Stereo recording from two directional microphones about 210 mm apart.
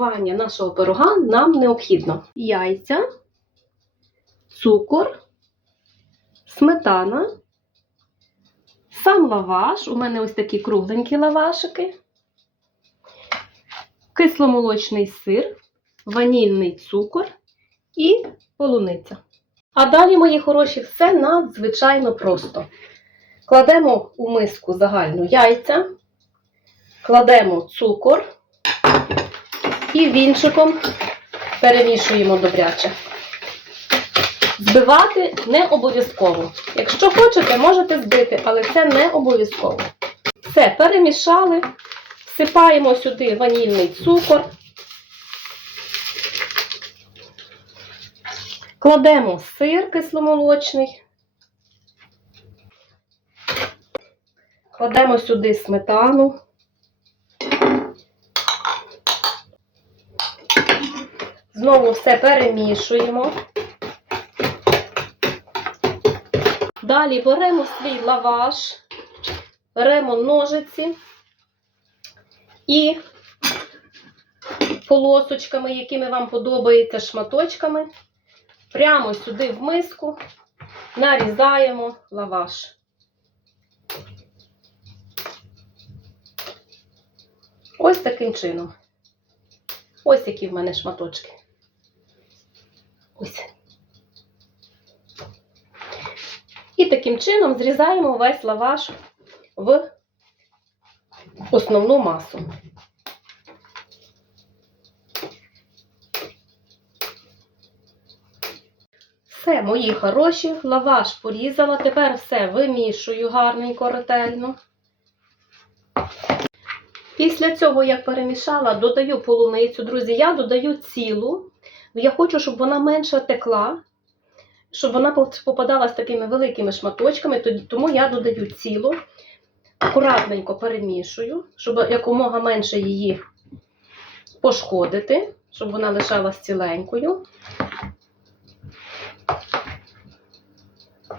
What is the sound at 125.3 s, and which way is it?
Speech, 20° right (ahead or behind).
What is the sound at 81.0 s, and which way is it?
Speech, 25° right (ahead or behind).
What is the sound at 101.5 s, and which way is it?
Speech, 25° right (ahead or behind).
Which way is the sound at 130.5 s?
15° right (ahead or behind).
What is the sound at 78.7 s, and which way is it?
Speech, 15° right (ahead or behind).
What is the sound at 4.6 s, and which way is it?
Speech, 10° right (ahead or behind).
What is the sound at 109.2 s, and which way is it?
Speech, 20° right (ahead or behind).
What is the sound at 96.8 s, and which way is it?
Speech, 25° right (ahead or behind).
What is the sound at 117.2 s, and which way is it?
Speech, 20° right (ahead or behind).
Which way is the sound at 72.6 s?
20° right (ahead or behind).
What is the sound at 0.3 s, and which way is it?
Speech, 25° right (ahead or behind).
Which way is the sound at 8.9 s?
10° right (ahead or behind).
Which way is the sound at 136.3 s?
20° right (ahead or behind).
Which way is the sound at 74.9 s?
20° right (ahead or behind).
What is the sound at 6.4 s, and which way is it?
Speech, 10° right (ahead or behind).